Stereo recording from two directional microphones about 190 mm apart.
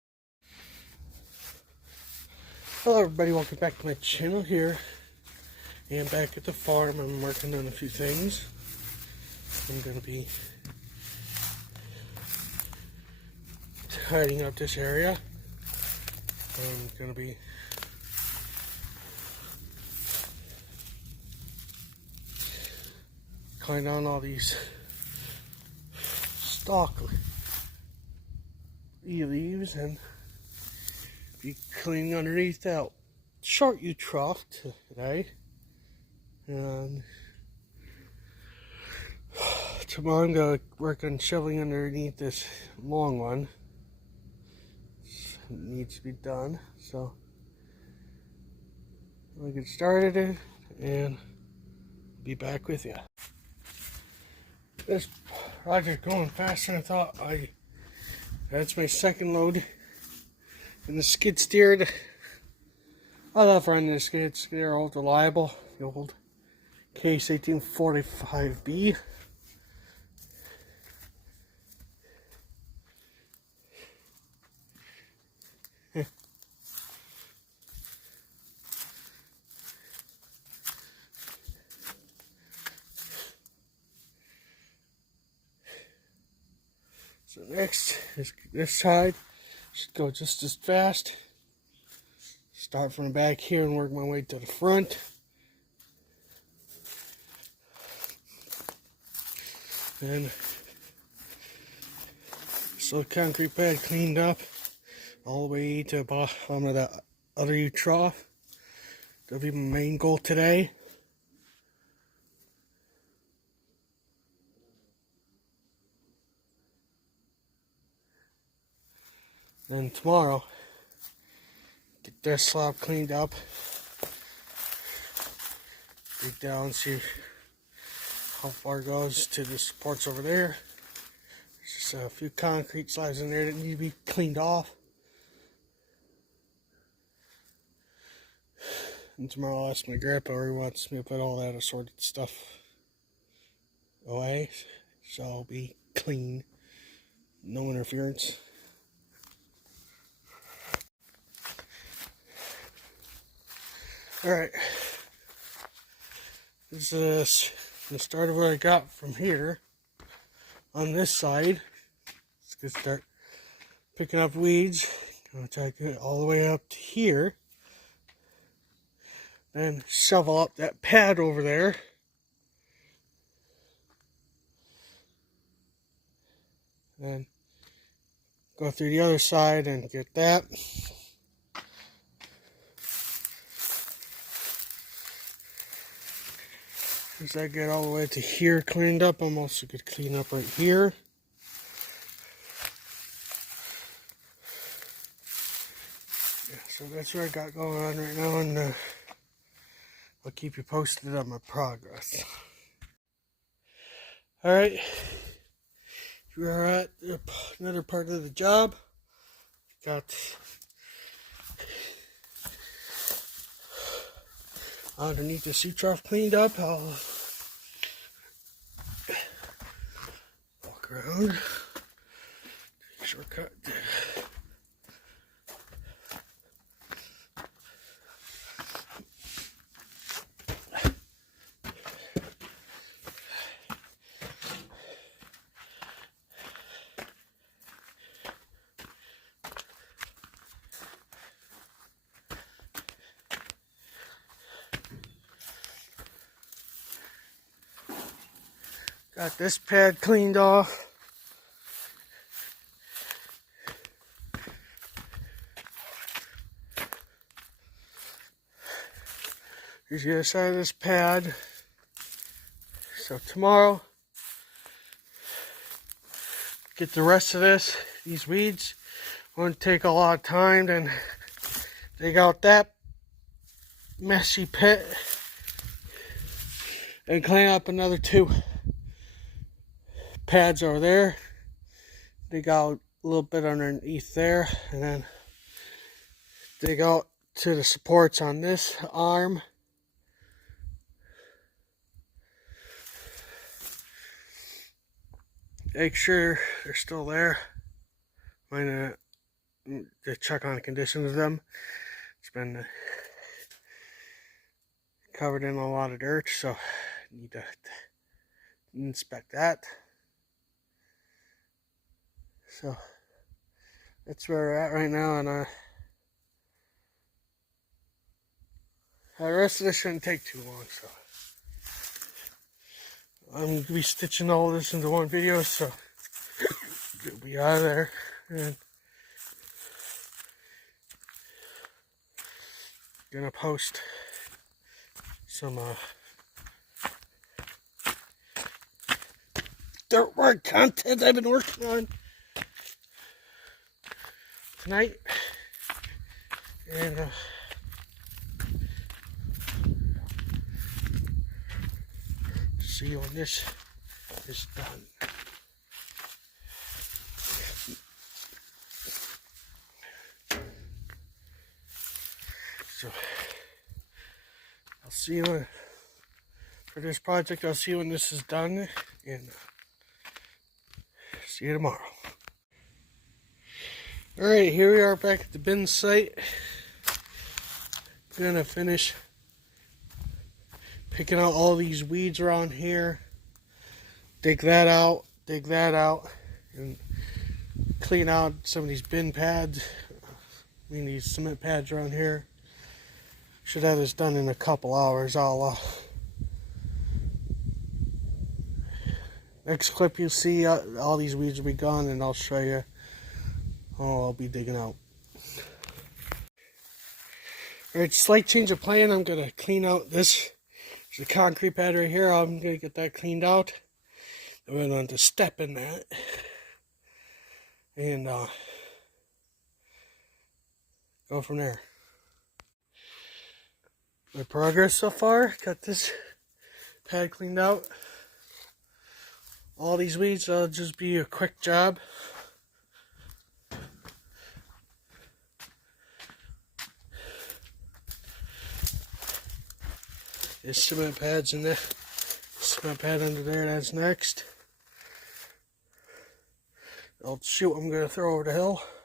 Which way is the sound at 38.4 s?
5° right (ahead or behind).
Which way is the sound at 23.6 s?
25° right (ahead or behind).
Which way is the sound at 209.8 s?
40° right (ahead or behind).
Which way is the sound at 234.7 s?
20° right (ahead or behind).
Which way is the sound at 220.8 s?
50° right (ahead or behind).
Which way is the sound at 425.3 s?
15° right (ahead or behind).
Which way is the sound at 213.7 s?
25° right (ahead or behind).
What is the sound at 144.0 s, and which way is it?
Speech, 30° right (ahead or behind).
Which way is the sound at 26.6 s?
20° right (ahead or behind).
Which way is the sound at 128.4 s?
30° right (ahead or behind).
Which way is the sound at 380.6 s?
25° right (ahead or behind).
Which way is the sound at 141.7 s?
40° right (ahead or behind).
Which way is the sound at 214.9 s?
25° right (ahead or behind).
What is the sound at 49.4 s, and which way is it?
Speech, 5° right (ahead or behind).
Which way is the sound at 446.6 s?
25° right (ahead or behind).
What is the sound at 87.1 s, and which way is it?
Speech, 15° right (ahead or behind).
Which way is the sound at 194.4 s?
20° right (ahead or behind).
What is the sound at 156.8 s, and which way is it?
Speech, 35° right (ahead or behind).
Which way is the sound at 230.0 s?
20° left (ahead or behind).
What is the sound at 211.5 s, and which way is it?
Wheeze, 40° right (ahead or behind).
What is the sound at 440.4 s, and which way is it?
Speech, 35° right (ahead or behind).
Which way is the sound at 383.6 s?
30° right (ahead or behind).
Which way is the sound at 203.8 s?
10° left (ahead or behind).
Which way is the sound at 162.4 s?
40° right (ahead or behind).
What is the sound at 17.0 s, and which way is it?
Speech, 25° right (ahead or behind).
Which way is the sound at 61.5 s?
10° right (ahead or behind).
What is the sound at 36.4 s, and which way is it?
Speech, 30° right (ahead or behind).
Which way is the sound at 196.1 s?
5° right (ahead or behind).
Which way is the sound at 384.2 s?
15° right (ahead or behind).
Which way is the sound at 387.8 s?
25° right (ahead or behind).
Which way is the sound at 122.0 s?
25° right (ahead or behind).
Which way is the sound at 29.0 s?
15° right (ahead or behind).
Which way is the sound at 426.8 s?
30° right (ahead or behind).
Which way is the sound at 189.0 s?
35° right (ahead or behind).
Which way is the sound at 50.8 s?
5° left (ahead or behind).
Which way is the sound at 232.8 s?
30° right (ahead or behind).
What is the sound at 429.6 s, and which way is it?
Speech, 35° right (ahead or behind).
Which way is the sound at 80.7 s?
5° left (ahead or behind).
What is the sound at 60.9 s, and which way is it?
Speech, 30° right (ahead or behind).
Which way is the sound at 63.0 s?
30° right (ahead or behind).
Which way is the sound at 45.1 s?
10° right (ahead or behind).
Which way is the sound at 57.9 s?
20° right (ahead or behind).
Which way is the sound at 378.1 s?
25° right (ahead or behind).